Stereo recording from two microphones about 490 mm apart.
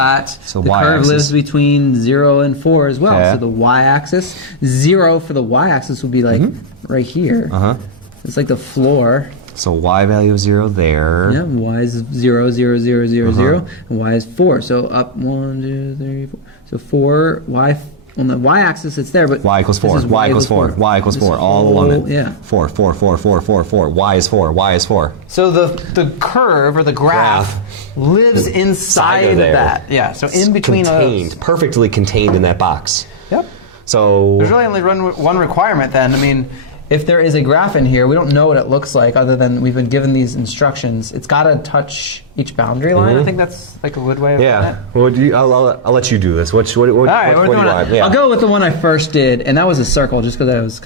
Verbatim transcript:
So the curve lives between zero and four as well. Okay. So the y-axis, zero for the y-axis would be like mm-hmm. right here. Uh-huh. It's like the floor. So y value of zero there. Yeah, y is zero, zero, zero, zero, uh-huh. zero, and y is four. So up one, two, three, four. So four, y on the y-axis it's there, but y equals four. Y, y equals four. four. Y equals four. All whole, along it. Yeah. Four, four, four, four, four, four. Y is four. Y is four. So the the curve or the graph, graph lives inside of that. Yeah. So in between contained, those. perfectly contained in that box. Yep. So there's really only one requirement then. I mean, if there is a graph in here, we don't know what it looks like other than we've been given these instructions. It's got to touch each boundary line. Mm-hmm. I think that's like a good way of yeah. doing it. Well, do you, I'll, I'll, I'll let you do this. What, what, what, All right, what, what do you want? Yeah. I'll go with the one I first did, and that was a circle just because I was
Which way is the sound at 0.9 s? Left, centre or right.
Left.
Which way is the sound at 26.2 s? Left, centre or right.
Left.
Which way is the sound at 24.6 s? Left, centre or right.
Right.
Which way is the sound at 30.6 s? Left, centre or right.
Right.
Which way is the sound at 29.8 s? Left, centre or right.
Left.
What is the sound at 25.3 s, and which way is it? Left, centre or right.
Speech, left.